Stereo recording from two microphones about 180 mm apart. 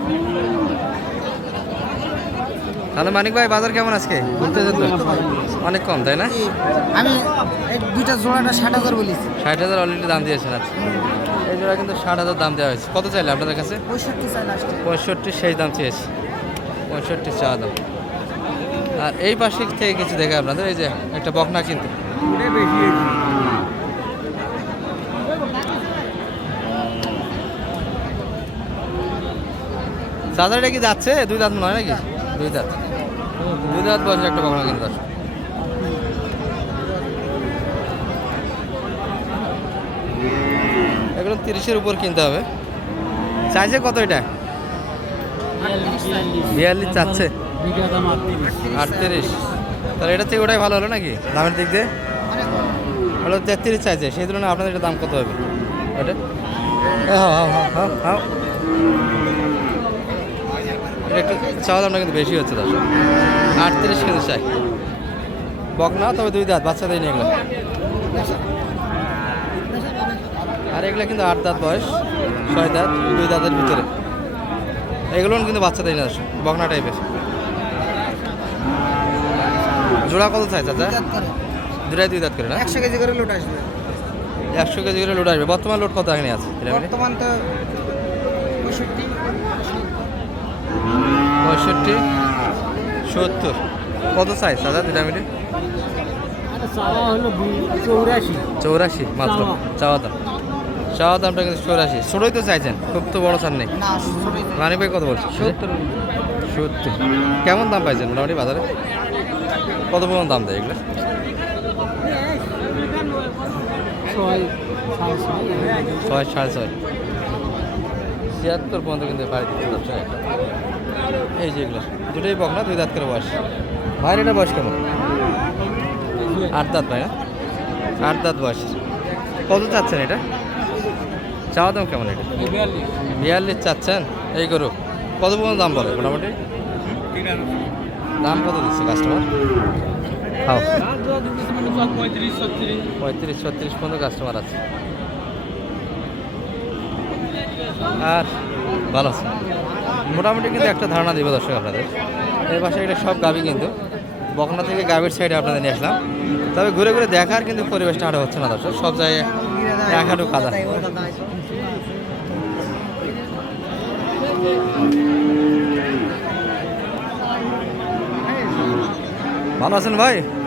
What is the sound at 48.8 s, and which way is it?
A man's voice, 5° right (ahead or behind).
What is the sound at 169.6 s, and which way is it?
Speech, 15° right (ahead or behind).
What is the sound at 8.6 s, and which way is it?
Speech, 25° left (ahead or behind).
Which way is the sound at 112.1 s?
80° right.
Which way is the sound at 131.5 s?
10° right (ahead or behind).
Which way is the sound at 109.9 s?
15° right (ahead or behind).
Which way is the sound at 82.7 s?
60° right (ahead or behind).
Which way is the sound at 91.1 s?
10° right (ahead or behind).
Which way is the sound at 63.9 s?
Centre (ahead or behind).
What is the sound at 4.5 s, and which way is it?
Speech, 25° right (ahead or behind).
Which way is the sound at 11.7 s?
5° right (ahead or behind).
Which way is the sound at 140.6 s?
15° right (ahead or behind).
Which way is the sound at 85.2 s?
5° right (ahead or behind).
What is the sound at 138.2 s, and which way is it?
A man's voice, 5° right (ahead or behind).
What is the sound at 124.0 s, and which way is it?
A man's voice, 15° left (ahead or behind).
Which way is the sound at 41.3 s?
Centre (ahead or behind).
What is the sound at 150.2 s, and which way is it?
Speech, 15° right (ahead or behind).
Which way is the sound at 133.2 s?
5° right (ahead or behind).